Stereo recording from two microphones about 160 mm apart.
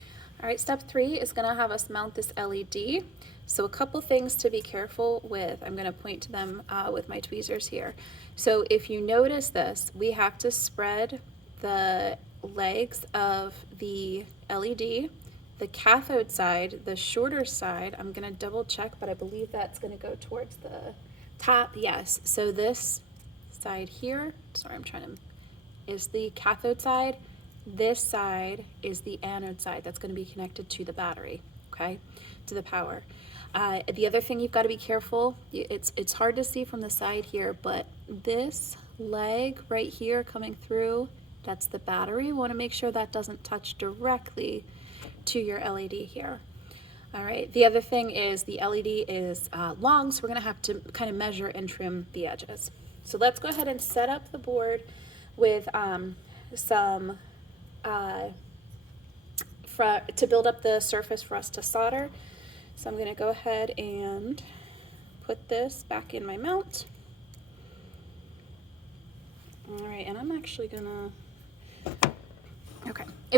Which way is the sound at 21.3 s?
45° right (ahead or behind).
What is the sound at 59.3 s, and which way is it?
A woman's voice, 35° right (ahead or behind).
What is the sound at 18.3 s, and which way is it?
A woman's voice, 35° right (ahead or behind).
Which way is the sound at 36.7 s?
35° right (ahead or behind).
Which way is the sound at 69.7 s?
40° right (ahead or behind).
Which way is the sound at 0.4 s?
30° right (ahead or behind).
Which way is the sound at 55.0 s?
25° right (ahead or behind).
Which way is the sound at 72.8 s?
20° right (ahead or behind).